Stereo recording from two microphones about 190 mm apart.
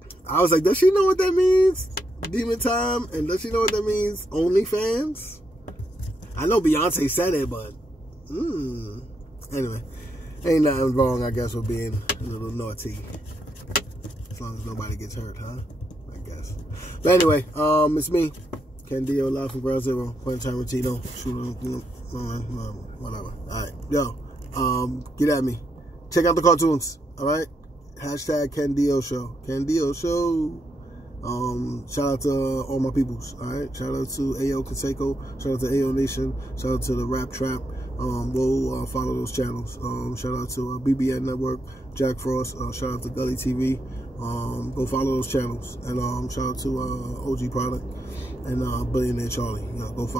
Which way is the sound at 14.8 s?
15° left (ahead or behind).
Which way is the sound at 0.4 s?
5° left (ahead or behind).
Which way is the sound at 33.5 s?
15° left (ahead or behind).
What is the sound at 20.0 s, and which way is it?
Speech, 20° left (ahead or behind).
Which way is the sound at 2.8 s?
5° left (ahead or behind).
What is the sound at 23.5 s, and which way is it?
Speech, 15° left (ahead or behind).